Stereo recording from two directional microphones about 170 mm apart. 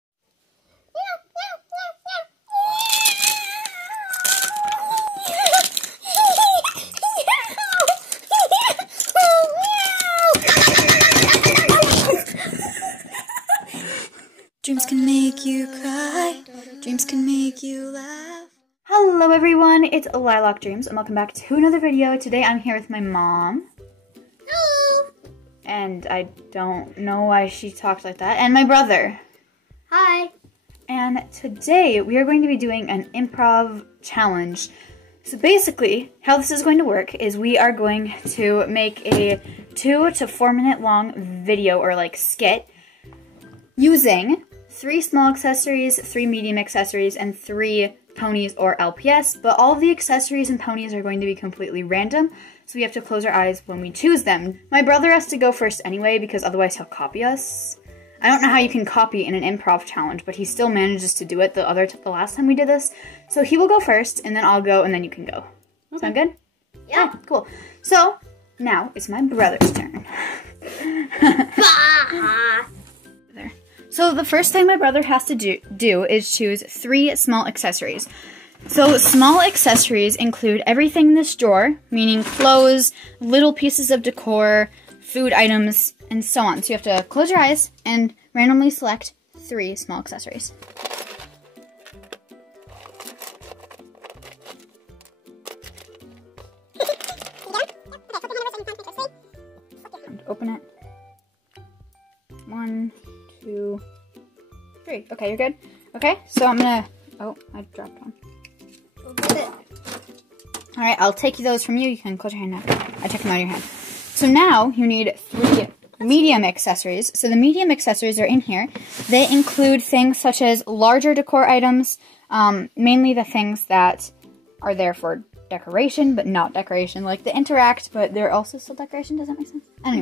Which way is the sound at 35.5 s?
45° left (ahead or behind).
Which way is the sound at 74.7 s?
40° right (ahead or behind).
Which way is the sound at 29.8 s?
65° left (ahead or behind).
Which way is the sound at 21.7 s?
55° left (ahead or behind).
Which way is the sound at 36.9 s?
45° left (ahead or behind).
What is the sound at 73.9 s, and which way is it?
A woman's voice, 20° right (ahead or behind).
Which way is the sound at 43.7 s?
40° left (ahead or behind).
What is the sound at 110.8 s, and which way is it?
Speech, 10° left (ahead or behind).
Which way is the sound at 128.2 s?
30° left (ahead or behind).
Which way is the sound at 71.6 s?
65° left (ahead or behind).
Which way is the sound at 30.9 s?
45° left (ahead or behind).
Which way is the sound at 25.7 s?
50° left (ahead or behind).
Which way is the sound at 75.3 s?
15° right (ahead or behind).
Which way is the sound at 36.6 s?
55° left (ahead or behind).